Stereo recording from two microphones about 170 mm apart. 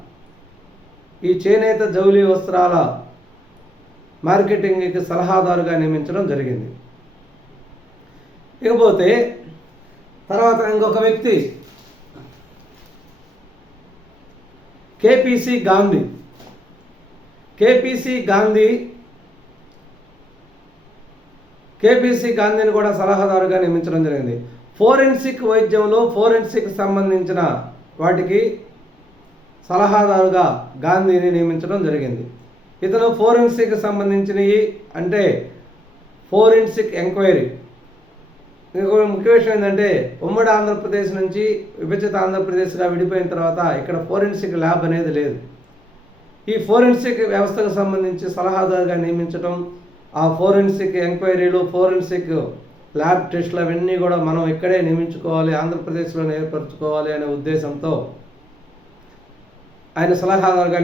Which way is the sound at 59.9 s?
5° right (ahead or behind).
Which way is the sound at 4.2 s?
5° right (ahead or behind).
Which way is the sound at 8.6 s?
5° right (ahead or behind).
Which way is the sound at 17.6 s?
5° right (ahead or behind).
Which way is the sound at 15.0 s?
5° right (ahead or behind).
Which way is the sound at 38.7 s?
5° right (ahead or behind).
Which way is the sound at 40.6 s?
5° right (ahead or behind).